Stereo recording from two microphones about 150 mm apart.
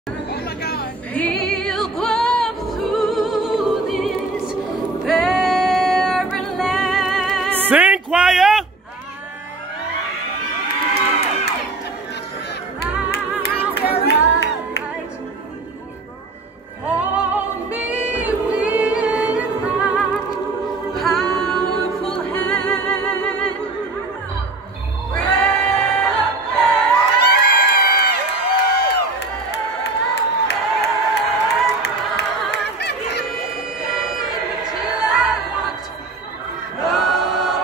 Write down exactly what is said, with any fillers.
We'll go through this barren land. Sing, choir. Hold me with thy powerful hand.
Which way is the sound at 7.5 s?
10° right (ahead or behind).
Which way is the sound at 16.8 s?
10° right (ahead or behind).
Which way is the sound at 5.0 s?
Centre (ahead or behind).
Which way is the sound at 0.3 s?
90° left.